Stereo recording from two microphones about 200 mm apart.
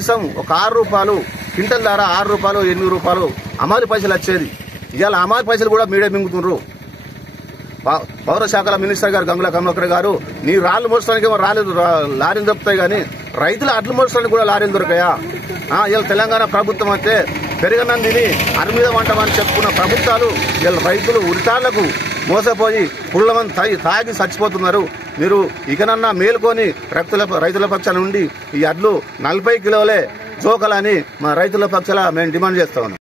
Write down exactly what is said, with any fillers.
ఒక ఆరు రూపాయలు క్వింటల్ ధర ఆరు రూపాయలు ఎనిమిది రూపాయలు అమాలి పైసలు వచ్చేది. ఇవాళ అమాలి పైసలు కూడా మీడే మింగుతుండ్రు. పౌర శాఖల మినిస్టర్ గారు గంగుల కమలాకర్ గారు, నీ రాళ్లు మోసడానికి ఏమో రాలేదు లారీలు దొరుకుతాయి కానీ రైతులు అడ్లు మోసడానికి కూడా లారీలు దొరికాయా? ఇలా తెలంగాణ ప్రభుత్వం అయితే పెరగనందిని అరు మీద వంటమని చెప్పుకున్న ప్రభుత్వాలు ఇలా రైతులు ఉరితాళ్లకు మోసపోయి పుల్లమని తాగి తాగి చచ్చిపోతున్నారు. మీరు ఇకనన్నా మేల్కొని రైతుల రైతుల పక్షాల నుండి ఈ అడ్లు నలభై కిలోలే జోకలని మా రైతుల పక్షాల మేము డిమాండ్ చేస్తా ఉన్నాం.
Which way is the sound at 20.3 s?
60° right (ahead or behind).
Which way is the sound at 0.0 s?
5° left (ahead or behind).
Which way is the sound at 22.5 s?
5° left (ahead or behind).